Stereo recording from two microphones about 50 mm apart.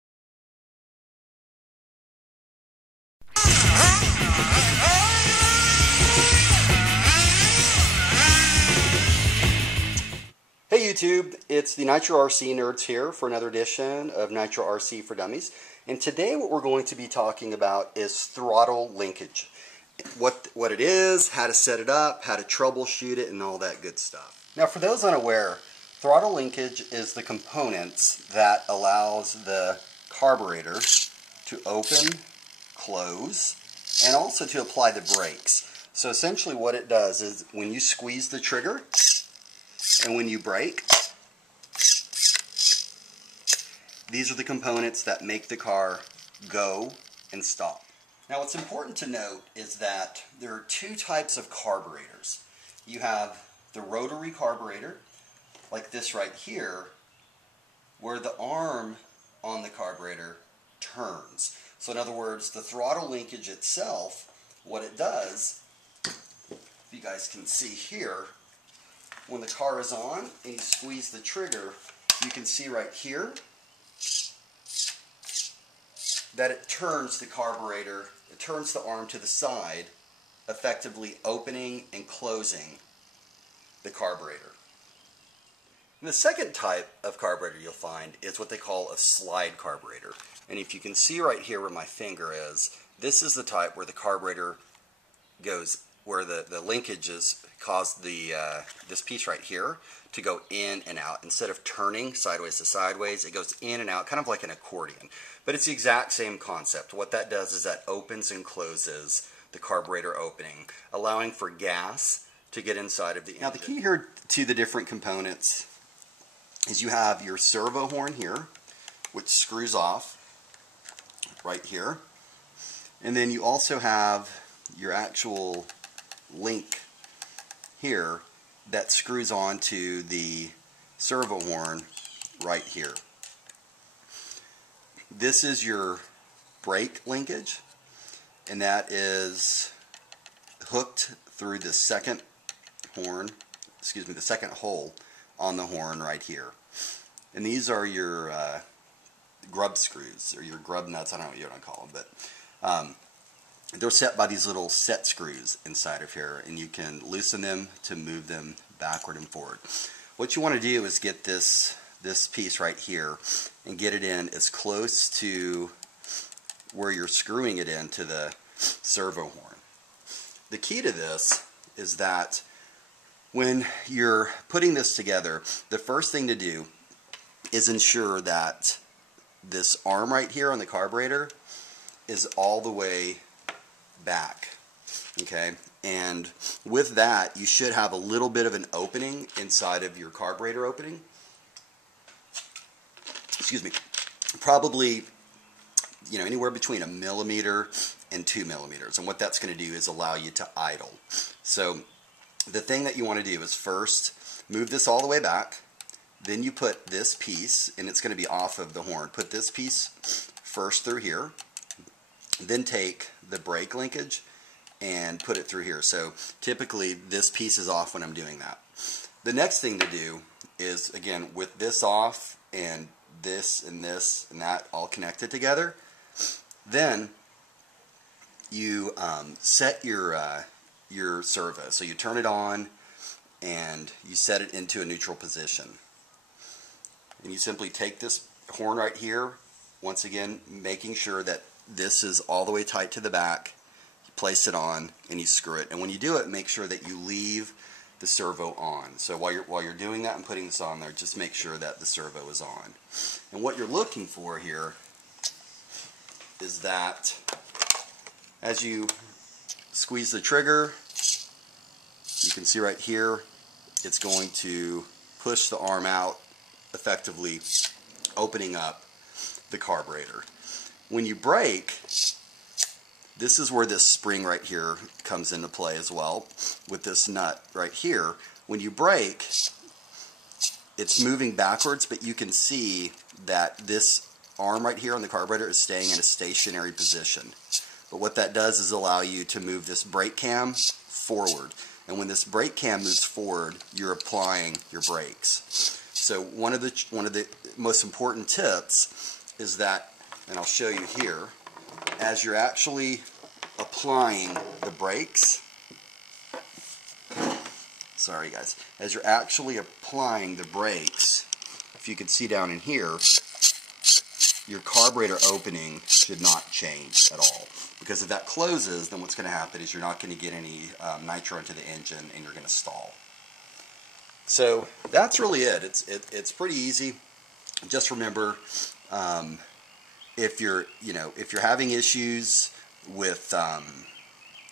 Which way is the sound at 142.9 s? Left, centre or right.
Right.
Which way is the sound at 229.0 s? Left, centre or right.
Right.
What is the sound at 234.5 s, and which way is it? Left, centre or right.
Speech, right.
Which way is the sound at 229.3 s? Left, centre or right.
Right.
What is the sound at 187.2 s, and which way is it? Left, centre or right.
Speech, right.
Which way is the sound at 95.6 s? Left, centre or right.
Centre.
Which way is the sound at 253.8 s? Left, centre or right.
Right.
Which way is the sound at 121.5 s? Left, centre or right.
Right.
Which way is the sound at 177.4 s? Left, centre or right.
Right.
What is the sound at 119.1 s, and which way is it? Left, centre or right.
Speech, right.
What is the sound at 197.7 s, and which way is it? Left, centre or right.
Speech, right.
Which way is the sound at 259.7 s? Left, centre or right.
Right.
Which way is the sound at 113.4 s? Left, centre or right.
Right.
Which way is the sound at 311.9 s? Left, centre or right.
Right.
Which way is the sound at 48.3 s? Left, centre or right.
Centre.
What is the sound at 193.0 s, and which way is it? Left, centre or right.
Crumpling, right.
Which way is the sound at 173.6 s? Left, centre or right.
Right.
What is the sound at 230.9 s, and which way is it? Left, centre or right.
Speech, right.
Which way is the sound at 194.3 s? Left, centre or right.
Right.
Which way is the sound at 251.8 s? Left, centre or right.
Right.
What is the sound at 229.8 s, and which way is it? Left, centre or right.
Speech, right.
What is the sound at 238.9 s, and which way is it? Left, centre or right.
Speech, right.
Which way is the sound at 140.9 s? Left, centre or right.
Right.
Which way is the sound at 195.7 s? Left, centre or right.
Right.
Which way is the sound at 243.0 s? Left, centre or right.
Right.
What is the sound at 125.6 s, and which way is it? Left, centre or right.
Engine, centre.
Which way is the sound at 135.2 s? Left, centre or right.
Right.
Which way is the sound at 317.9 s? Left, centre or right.
Right.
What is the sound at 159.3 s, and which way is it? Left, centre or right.
Speech, right.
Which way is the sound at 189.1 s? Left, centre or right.
Right.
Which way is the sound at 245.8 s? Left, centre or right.
Right.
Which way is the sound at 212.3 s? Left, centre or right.
Right.